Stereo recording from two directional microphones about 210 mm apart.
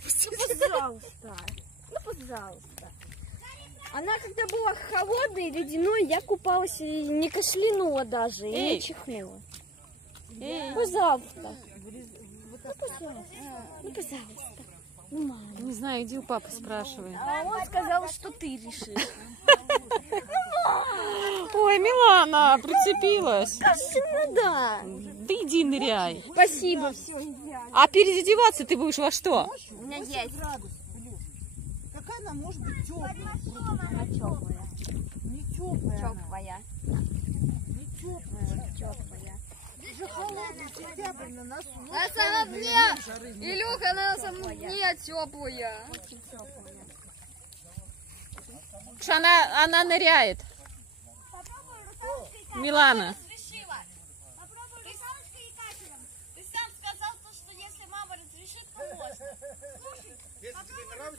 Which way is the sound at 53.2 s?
35° right (ahead or behind).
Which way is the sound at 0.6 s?
30° right (ahead or behind).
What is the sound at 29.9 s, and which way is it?
Speech, centre (ahead or behind).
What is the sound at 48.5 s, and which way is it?
Speech, 15° right (ahead or behind).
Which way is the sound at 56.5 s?
30° right (ahead or behind).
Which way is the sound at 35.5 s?
Centre (ahead or behind).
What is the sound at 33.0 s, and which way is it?
Speech, 20° right (ahead or behind).